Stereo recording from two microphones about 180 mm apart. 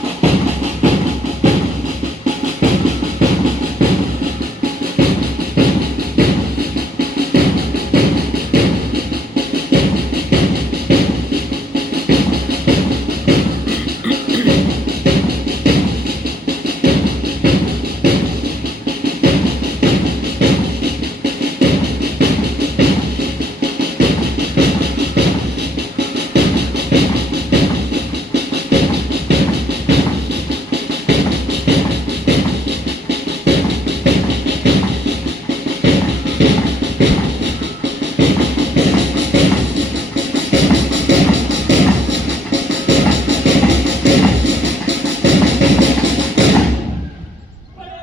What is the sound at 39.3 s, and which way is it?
Music, 90° right.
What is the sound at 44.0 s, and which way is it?
Music, 90° right.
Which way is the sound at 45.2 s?
90° right.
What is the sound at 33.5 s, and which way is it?
Music, 70° right (ahead or behind).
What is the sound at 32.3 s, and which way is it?
Music, 70° right (ahead or behind).